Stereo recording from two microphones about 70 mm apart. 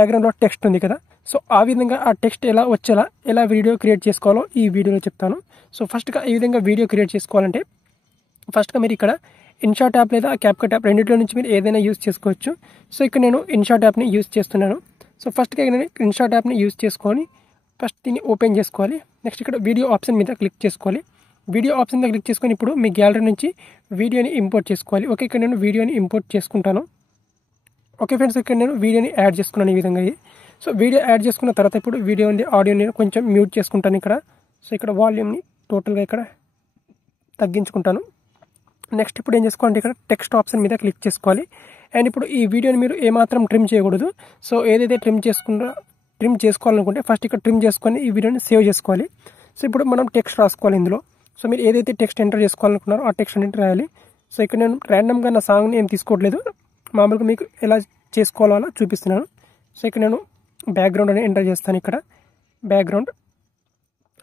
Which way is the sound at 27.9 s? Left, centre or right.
Centre.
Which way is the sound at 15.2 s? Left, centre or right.
Centre.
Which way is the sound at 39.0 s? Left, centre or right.
Left.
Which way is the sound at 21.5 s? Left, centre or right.
Centre.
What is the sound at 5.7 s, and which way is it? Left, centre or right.
Speech, centre.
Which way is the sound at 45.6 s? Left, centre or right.
Left.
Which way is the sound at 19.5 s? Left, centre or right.
Centre.